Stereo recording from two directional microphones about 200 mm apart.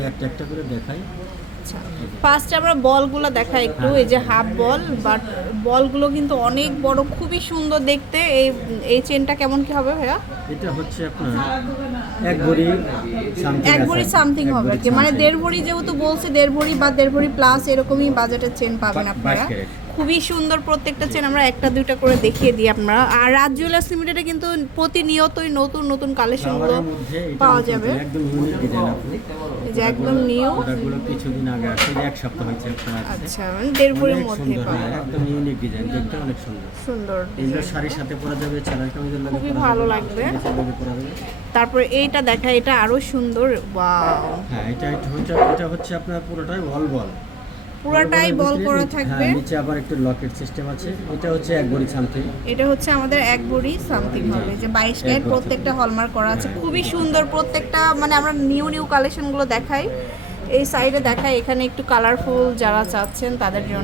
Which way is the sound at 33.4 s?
35° right (ahead or behind).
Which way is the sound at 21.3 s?
35° right (ahead or behind).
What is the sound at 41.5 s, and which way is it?
A woman's voice, 40° right (ahead or behind).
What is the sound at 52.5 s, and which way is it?
A woman's voice, 35° right (ahead or behind).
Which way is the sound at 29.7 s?
25° right (ahead or behind).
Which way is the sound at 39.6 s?
35° right (ahead or behind).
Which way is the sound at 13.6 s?
30° right (ahead or behind).